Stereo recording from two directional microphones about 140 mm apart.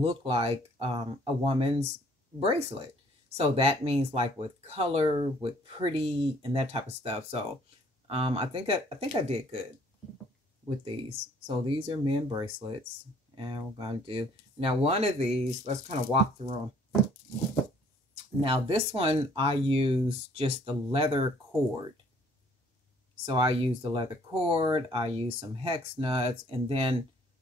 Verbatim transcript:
look like um, a woman's bracelet. So that means like with color, with pretty, and that type of stuff. So um, I think I, I think I did good with these. So these are men bracelets, and we're going to do now one of these. Let's kind of walk through them. Now this one I use just the leather cord. So I use the leather cord. I use some hex nuts, and then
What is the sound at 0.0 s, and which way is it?
Speech, 40° right (ahead or behind).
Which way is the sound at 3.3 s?
45° right (ahead or behind).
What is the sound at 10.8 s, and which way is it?
Speech, 40° right (ahead or behind).